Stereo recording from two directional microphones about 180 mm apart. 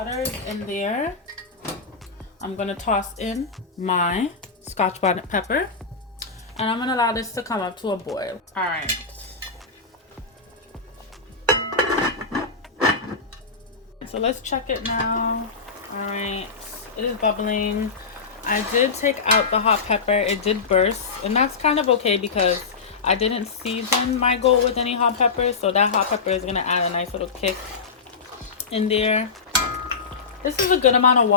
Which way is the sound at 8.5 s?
5° left (ahead or behind).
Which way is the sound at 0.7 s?
40° left (ahead or behind).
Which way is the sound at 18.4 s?
45° left (ahead or behind).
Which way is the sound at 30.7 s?
40° left (ahead or behind).